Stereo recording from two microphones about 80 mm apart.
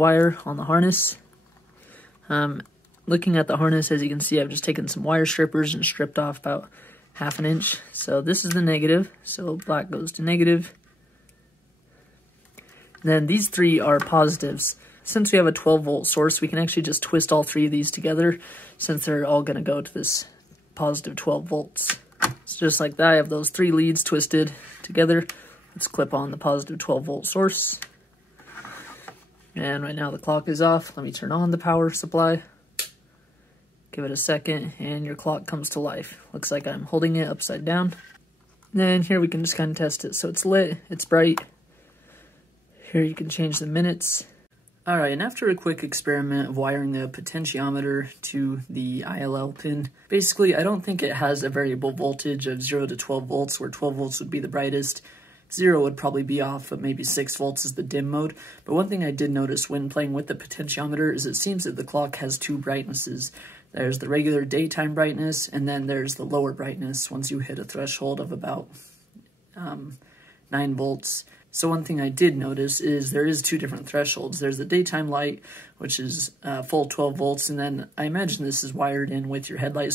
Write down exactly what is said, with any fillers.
wire on the harness. Um, looking at the harness, as you can see, I've just taken some wire strippers and stripped off about half an inch. So this is the negative, so black goes to negative. Then these three are positives. Since we have a twelve volt source, we can actually just twist all three of these together, since they're all going to go to this positive twelve volts. So just like that, I have those three leads twisted together. Let's clip on the positive twelve volt source. And right now the clock is off. Let me turn on the power supply. Give it a second, and your clock comes to life. Looks like I'm holding it upside down. Then here we can just kind of test it. So it's lit, it's bright. Here you can change the minutes. Alright, and after a quick experiment of wiring the potentiometer to the I L L pin, basically I don't think it has a variable voltage of zero to twelve volts, where twelve volts would be the brightest. zero would probably be off, but maybe six volts is the dim mode. But one thing I did notice when playing with the potentiometer is it seems that the clock has two brightnesses. There's the regular daytime brightness, and then there's the lower brightness once you hit a threshold of about um, nine volts. So one thing I did notice is there is two different thresholds. There's the daytime light, which is uh, full twelve volts, and then I imagine this is wired in with your headlight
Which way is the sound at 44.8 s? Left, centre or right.
Right.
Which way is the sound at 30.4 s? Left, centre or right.
Left.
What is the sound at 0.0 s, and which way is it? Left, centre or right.
Speech, left.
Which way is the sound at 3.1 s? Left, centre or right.
Centre.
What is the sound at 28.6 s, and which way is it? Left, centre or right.
Mechanisms, left.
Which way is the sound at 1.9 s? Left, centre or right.
Centre.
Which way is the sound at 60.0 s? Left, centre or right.
Right.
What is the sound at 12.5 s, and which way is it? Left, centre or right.
Speech, left.